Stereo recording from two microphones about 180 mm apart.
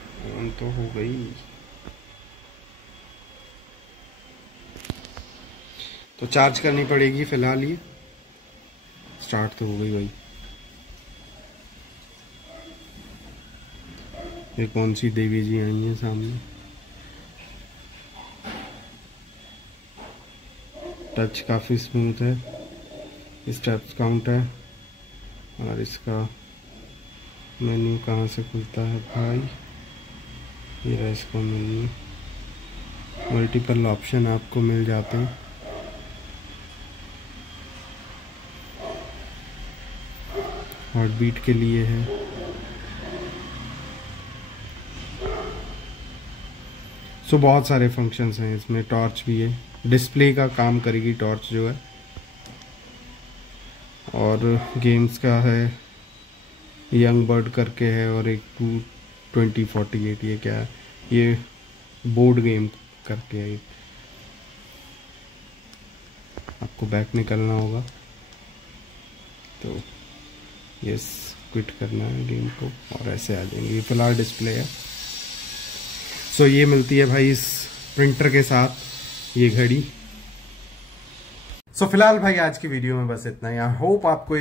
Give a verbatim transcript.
On तो हो गई। तो चार्ज करनी पड़ेगी फिलहाल। ये स्टार्ट तो हो गई भाई। ये कौन सी देवी जी आई हैं सामने। टच काफ़ी स्मूथ है, स्टेप्स काउंट है। और इसका मेन्यू कहाँ से खुलता है भाई, ये रहा इसका मेन्यू। मल्टीपल ऑप्शन आपको मिल जाते हैं। हार्ट बीट के लिए है, सो बहुत सारे फंक्शंस हैं इसमें। टॉर्च भी है, डिस्प्ले का काम करेगी टॉर्च जो है। और गेम्स का है, यंग बर्ड करके है, और एक टू ट्वेंटी फोर्टी एट ये क्या है, ये बोर्ड गेम करके है। आपको बैक निकलना होगा, तो यस क्विट करना है गेम को, और ऐसे आ जाएंगे। ये फिलहाल डिस्प्ले है। सो ये मिलती है भाई इस प्रिंटर के साथ ये घड़ी। सो फिलहाल भाई आज की वीडियो में बस इतना ही। आई होप आपको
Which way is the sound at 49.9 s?
70° left (ahead or behind).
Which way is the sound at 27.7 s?
55° left (ahead or behind).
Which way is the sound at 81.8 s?
15° left (ahead or behind).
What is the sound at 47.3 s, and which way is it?
Speech, 40° left (ahead or behind).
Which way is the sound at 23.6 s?
50° left (ahead or behind).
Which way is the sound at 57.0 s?
50° left (ahead or behind).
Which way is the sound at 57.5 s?
60° left (ahead or behind).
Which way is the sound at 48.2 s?
45° left (ahead or behind).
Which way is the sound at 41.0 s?
50° left (ahead or behind).